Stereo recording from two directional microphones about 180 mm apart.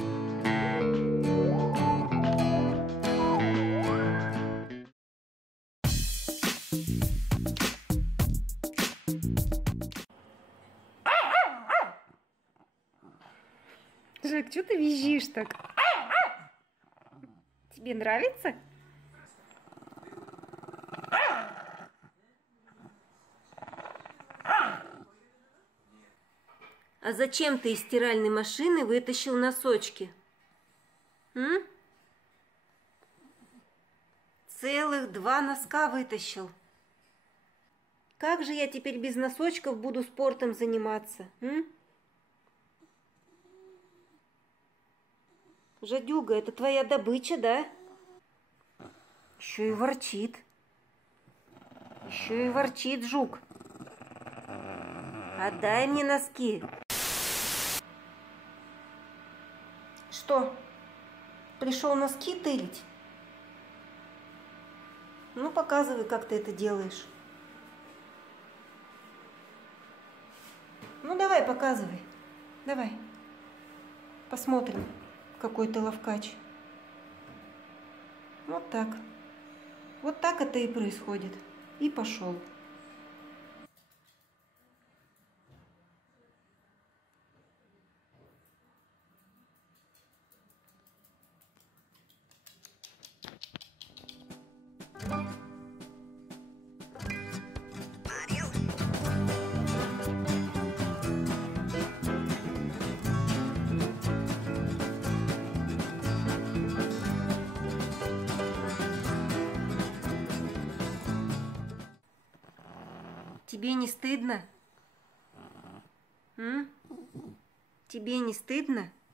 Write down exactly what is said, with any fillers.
Жек, что ты визжишь так? Тебе нравится? А зачем ты из стиральной машины вытащил носочки? М? Целых два носка вытащил. Как же я теперь без носочков буду спортом заниматься? М? Жадюга, это твоя добыча, да? Еще и ворчит. Еще и ворчит жук. Отдай мне носки. Что? Пришел носки тырить? Ну, показывай, как ты это делаешь. Ну, давай, показывай. Давай. Посмотрим, какой ты ловкач. Вот так. Вот так это и происходит. И пошел. Тебе не стыдно? М? Тебе не стыдно?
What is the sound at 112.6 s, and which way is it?
Vehicle, 15° left (ahead or behind).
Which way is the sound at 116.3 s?
5° right (ahead or behind).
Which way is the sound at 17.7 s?
Centre (ahead or behind).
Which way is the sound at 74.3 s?
5° right (ahead or behind).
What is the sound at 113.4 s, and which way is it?
Speech, 10° right (ahead or behind).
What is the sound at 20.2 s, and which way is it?
Dog, 15° left (ahead or behind).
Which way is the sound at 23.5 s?
20° left (ahead or behind).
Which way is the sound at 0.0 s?
Centre (ahead or behind).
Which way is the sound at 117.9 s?
5° right (ahead or behind).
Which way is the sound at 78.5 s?
5° right (ahead or behind).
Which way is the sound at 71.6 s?
Centre (ahead or behind).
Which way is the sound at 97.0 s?
Centre (ahead or behind).